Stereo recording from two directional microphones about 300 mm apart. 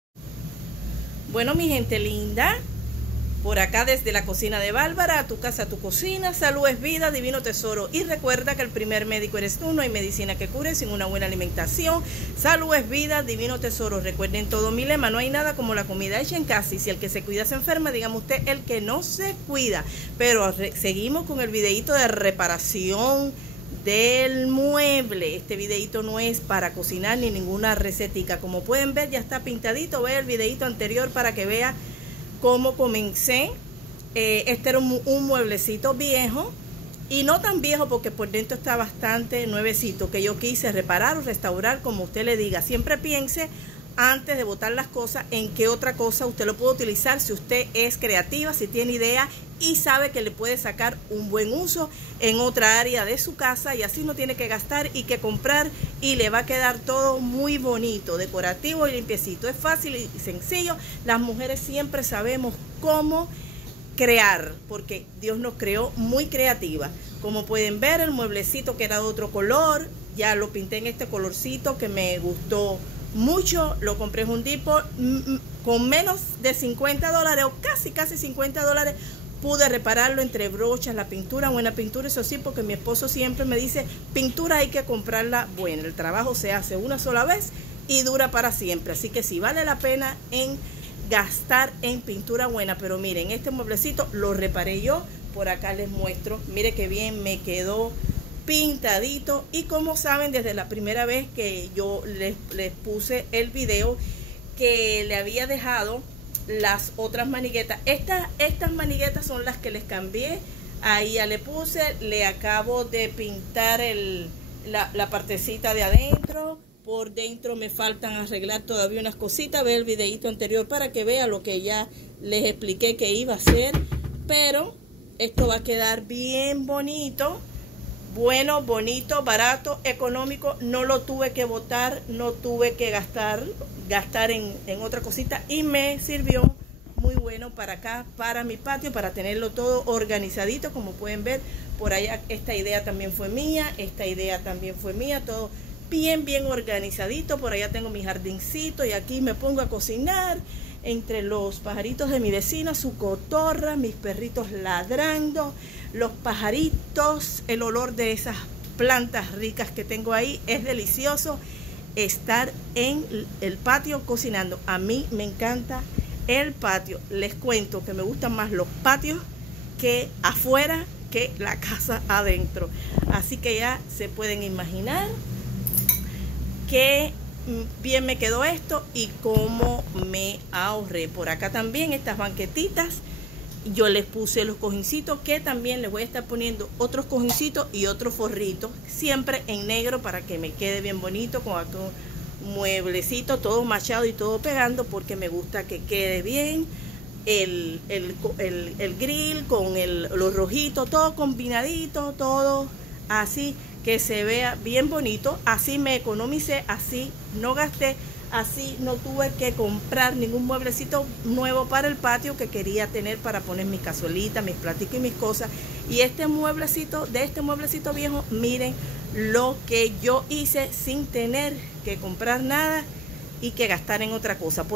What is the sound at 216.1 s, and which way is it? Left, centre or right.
Speech, centre.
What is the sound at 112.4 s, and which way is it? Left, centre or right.
Speech, centre.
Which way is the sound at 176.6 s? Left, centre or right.
Centre.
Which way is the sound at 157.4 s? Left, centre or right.
Centre.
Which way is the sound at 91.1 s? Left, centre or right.
Centre.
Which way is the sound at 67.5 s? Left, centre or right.
Centre.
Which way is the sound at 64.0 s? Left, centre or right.
Centre.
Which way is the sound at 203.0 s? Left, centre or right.
Centre.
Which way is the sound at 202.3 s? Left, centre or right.
Centre.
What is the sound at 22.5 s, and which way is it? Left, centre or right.
A woman's voice, centre.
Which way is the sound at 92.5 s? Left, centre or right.
Centre.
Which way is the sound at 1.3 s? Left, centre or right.
Centre.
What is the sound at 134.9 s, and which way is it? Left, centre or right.
A woman's voice, centre.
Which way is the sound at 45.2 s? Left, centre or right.
Centre.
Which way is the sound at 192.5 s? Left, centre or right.
Centre.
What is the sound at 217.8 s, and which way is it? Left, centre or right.
Speech, centre.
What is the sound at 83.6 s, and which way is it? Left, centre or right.
Speech, centre.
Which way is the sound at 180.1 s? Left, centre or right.
Centre.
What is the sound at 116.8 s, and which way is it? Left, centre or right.
Speech, centre.